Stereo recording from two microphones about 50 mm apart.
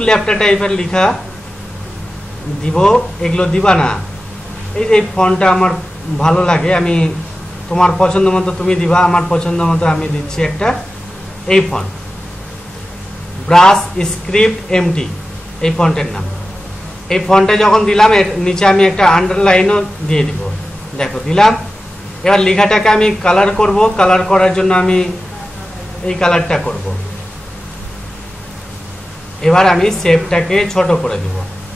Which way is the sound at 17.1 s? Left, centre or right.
Centre.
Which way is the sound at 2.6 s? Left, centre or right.
Centre.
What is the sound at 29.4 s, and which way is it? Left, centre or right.
A man's voice, centre.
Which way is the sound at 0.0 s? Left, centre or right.
Centre.